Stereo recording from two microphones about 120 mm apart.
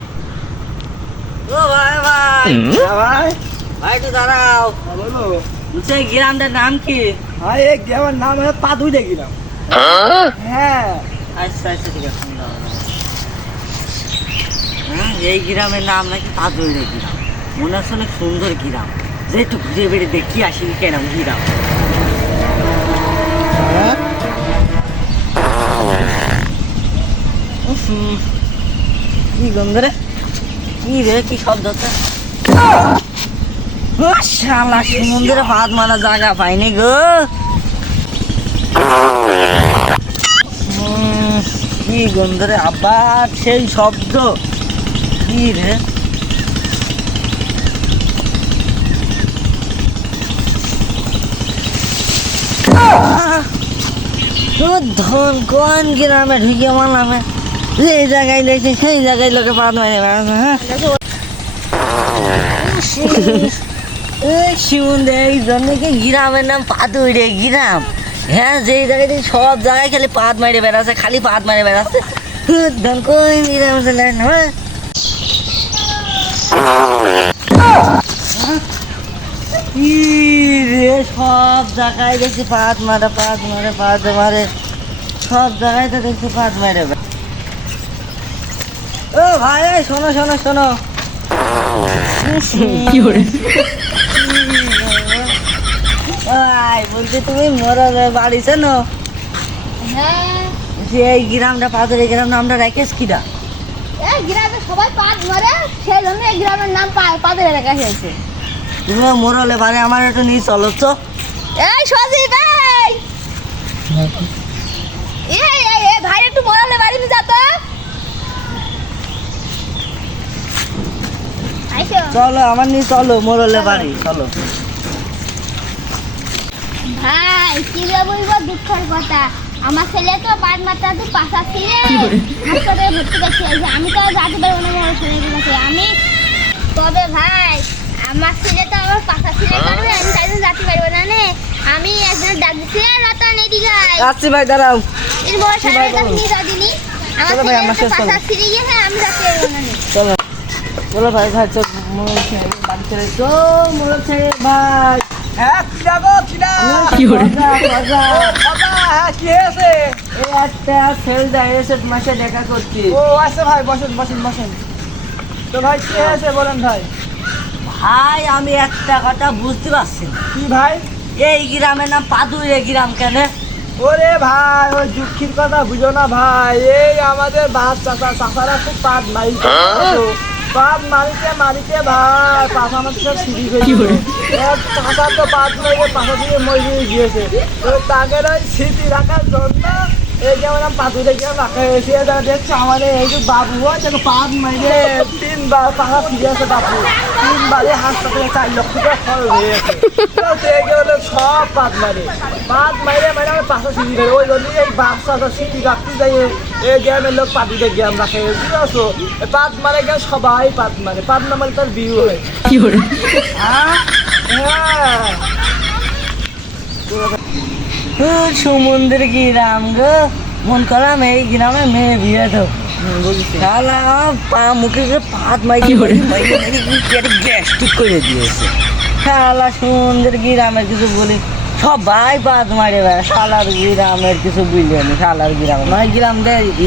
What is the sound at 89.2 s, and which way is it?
Speech, 20° right (ahead or behind).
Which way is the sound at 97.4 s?
25° right (ahead or behind).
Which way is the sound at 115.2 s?
30° right (ahead or behind).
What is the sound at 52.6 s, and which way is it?
Roaring cats, centre (ahead or behind).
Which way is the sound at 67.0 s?
25° right (ahead or behind).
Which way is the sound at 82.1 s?
25° right (ahead or behind).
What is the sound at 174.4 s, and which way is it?
Speech, 20° left (ahead or behind).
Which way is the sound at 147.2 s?
30° right (ahead or behind).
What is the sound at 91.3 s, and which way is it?
Fart, centre (ahead or behind).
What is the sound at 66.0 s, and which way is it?
Speech, 35° right (ahead or behind).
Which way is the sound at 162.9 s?
Centre (ahead or behind).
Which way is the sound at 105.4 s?
35° right (ahead or behind).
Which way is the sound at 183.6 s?
Centre (ahead or behind).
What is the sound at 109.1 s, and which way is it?
A child's voice, 30° right (ahead or behind).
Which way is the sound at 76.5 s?
Centre (ahead or behind).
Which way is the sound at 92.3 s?
15° right (ahead or behind).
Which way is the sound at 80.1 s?
25° right (ahead or behind).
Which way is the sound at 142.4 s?
35° right (ahead or behind).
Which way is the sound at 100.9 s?
25° right (ahead or behind).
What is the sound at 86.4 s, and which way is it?
Speech, 30° right (ahead or behind).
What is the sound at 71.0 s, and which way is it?
Speech, 50° right (ahead or behind).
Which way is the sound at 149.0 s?
15° right (ahead or behind).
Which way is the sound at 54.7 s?
45° right (ahead or behind).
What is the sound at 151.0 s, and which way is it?
Speech, 25° right (ahead or behind).